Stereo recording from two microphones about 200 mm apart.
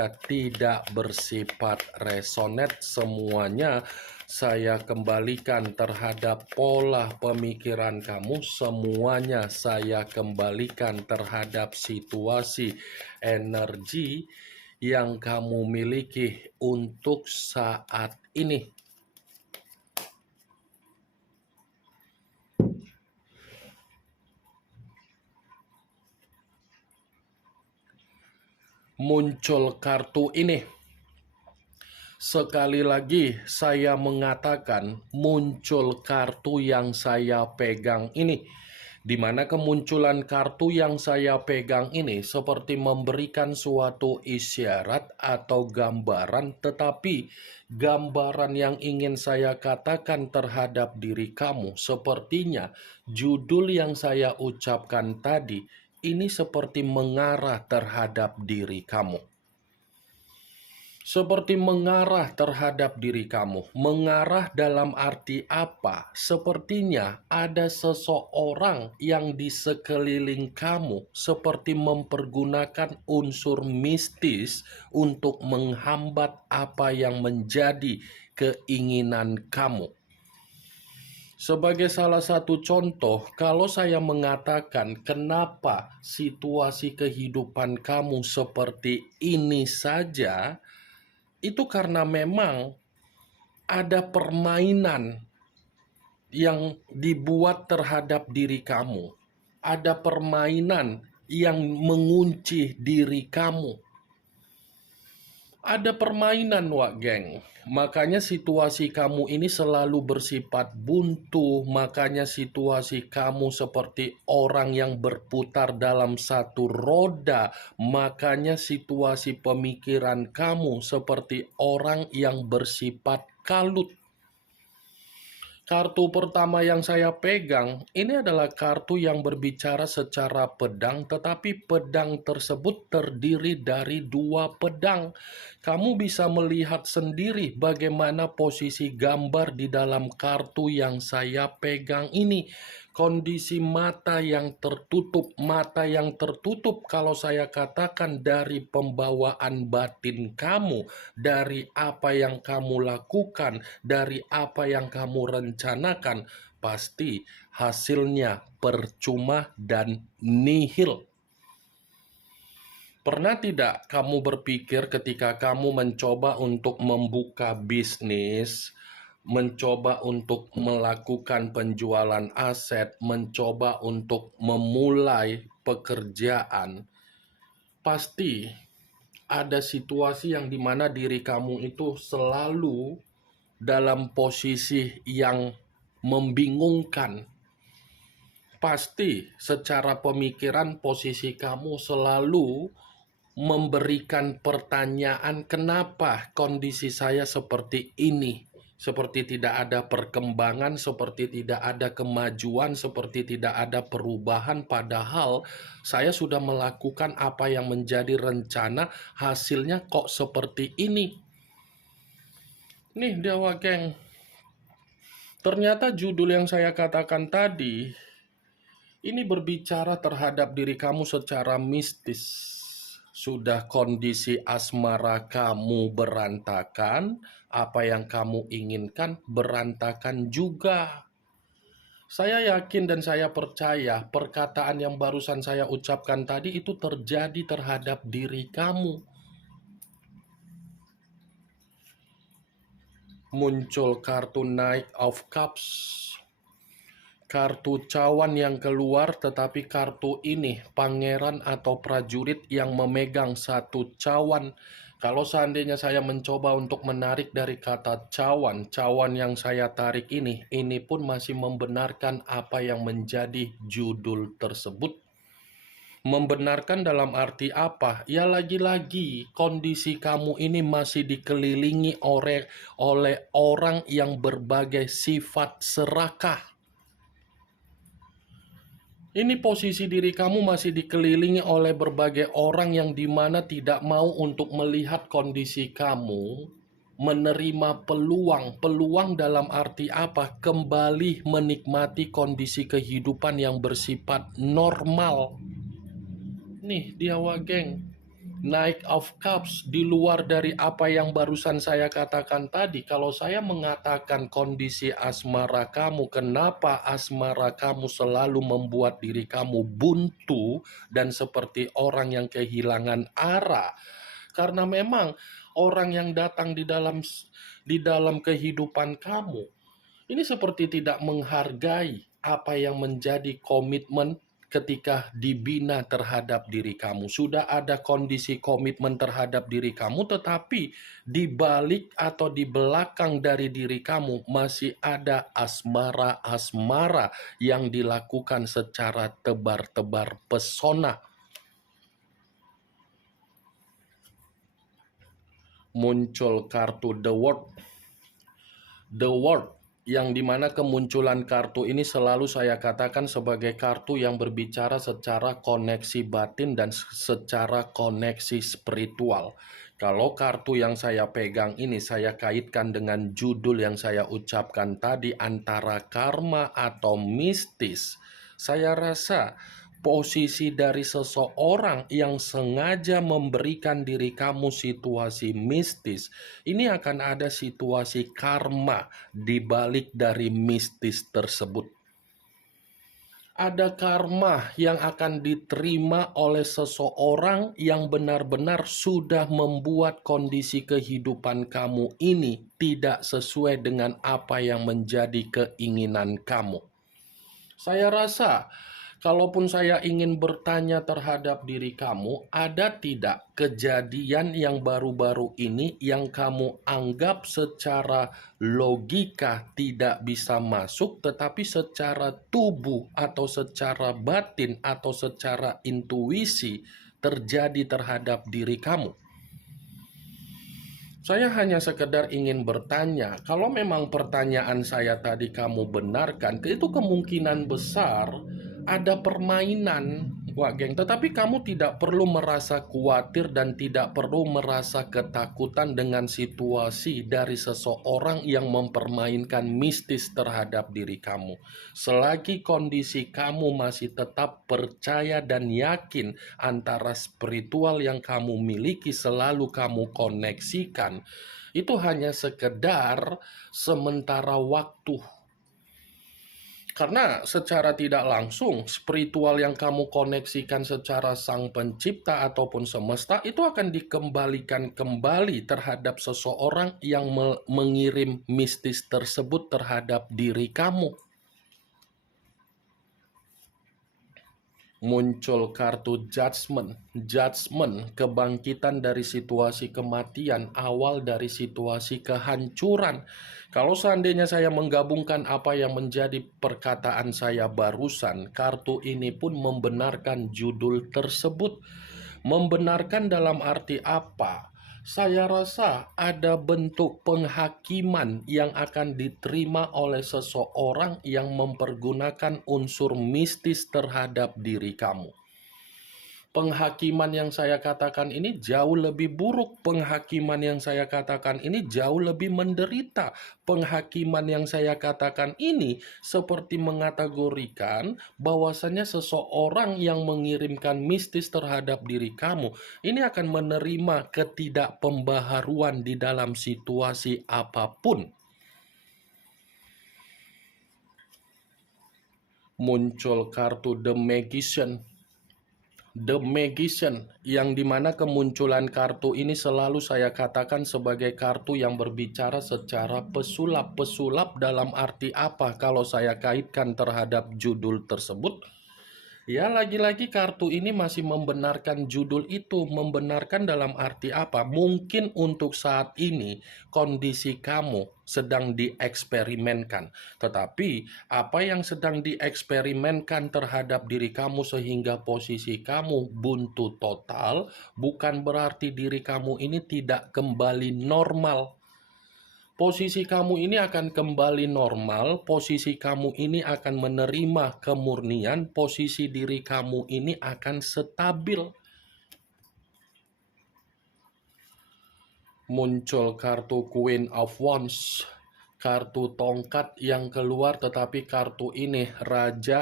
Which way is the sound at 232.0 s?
45° right (ahead or behind).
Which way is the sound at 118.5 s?
55° right (ahead or behind).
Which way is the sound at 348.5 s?
45° right (ahead or behind).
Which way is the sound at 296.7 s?
45° right (ahead or behind).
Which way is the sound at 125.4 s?
45° right (ahead or behind).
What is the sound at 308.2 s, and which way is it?
Speech, 55° right (ahead or behind).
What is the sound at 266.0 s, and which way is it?
Speech, 50° right (ahead or behind).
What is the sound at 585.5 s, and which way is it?
Speech, 50° right (ahead or behind).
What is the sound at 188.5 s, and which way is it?
Speech, 45° right (ahead or behind).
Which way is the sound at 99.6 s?
45° right (ahead or behind).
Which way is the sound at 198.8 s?
45° right (ahead or behind).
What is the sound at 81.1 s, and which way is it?
Speech, 50° right (ahead or behind).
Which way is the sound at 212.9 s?
50° right (ahead or behind).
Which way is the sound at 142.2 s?
55° right (ahead or behind).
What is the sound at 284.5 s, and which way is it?
Speech, 45° right (ahead or behind).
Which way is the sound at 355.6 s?
55° right (ahead or behind).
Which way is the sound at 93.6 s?
55° right (ahead or behind).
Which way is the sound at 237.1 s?
50° right (ahead or behind).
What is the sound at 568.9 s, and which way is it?
Speech, 50° right (ahead or behind).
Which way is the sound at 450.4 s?
50° right (ahead or behind).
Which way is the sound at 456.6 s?
50° right (ahead or behind).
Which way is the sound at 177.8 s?
45° right (ahead or behind).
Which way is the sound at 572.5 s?
45° right (ahead or behind).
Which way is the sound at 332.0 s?
50° right (ahead or behind).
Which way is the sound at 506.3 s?
45° right (ahead or behind).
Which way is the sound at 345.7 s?
60° right (ahead or behind).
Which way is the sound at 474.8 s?
55° right (ahead or behind).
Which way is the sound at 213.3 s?
55° right (ahead or behind).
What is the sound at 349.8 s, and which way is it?
Speech, 45° right (ahead or behind).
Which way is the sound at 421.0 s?
50° right (ahead or behind).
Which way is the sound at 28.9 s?
50° right (ahead or behind).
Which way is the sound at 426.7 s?
45° right (ahead or behind).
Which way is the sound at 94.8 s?
55° right (ahead or behind).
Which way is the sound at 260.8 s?
45° right (ahead or behind).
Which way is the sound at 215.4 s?
45° right (ahead or behind).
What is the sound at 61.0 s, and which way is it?
Speech, 45° right (ahead or behind).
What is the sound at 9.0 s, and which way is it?
Speech, 55° right (ahead or behind).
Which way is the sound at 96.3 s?
50° right (ahead or behind).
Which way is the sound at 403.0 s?
50° right (ahead or behind).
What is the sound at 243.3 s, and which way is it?
Speech, 55° right (ahead or behind).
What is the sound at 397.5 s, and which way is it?
Speech, 40° right (ahead or behind).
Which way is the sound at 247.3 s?
55° right (ahead or behind).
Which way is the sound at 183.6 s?
55° right (ahead or behind).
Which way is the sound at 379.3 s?
50° right (ahead or behind).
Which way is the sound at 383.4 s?
50° right (ahead or behind).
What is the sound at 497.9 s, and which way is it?
Speech, 50° right (ahead or behind).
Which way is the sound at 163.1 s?
50° right (ahead or behind).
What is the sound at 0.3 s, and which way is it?
Speech, 55° right (ahead or behind).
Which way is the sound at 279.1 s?
45° right (ahead or behind).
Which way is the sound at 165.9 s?
50° right (ahead or behind).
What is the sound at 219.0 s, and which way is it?
Speech, 40° right (ahead or behind).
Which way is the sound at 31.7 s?
45° right (ahead or behind).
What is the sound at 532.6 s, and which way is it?
Speech, 55° right (ahead or behind).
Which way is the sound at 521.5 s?
55° right (ahead or behind).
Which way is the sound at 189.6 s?
50° right (ahead or behind).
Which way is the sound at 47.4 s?
45° right (ahead or behind).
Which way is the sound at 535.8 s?
45° right (ahead or behind).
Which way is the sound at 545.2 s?
55° right (ahead or behind).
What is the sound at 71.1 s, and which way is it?
Speech, 55° right (ahead or behind).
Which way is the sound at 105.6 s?
50° right (ahead or behind).